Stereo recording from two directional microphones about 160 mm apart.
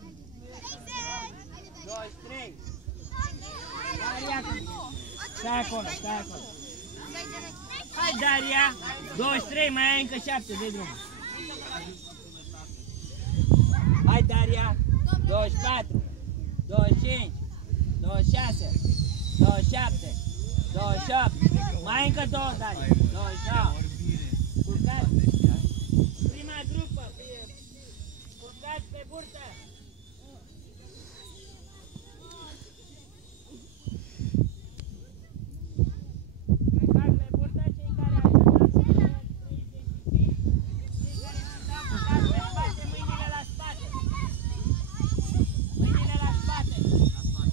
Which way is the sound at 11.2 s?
45° right (ahead or behind).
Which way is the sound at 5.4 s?
45° left (ahead or behind).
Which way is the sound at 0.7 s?
10° right (ahead or behind).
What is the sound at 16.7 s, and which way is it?
Speech, 30° right (ahead or behind).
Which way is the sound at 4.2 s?
35° left (ahead or behind).